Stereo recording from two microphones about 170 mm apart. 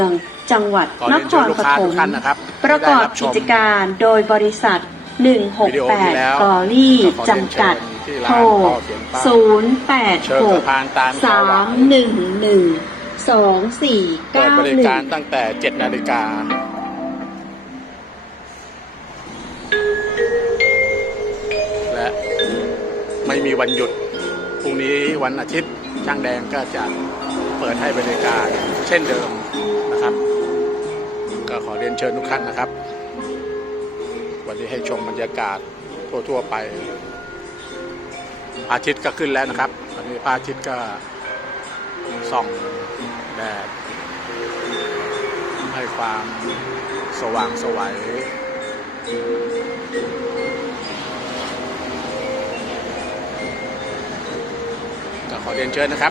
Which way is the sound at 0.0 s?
20° right (ahead or behind).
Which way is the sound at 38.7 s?
Centre (ahead or behind).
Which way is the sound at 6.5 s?
10° left (ahead or behind).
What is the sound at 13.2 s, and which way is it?
A woman's voice, 65° left (ahead or behind).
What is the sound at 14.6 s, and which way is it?
Speech, centre (ahead or behind).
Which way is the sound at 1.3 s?
Centre (ahead or behind).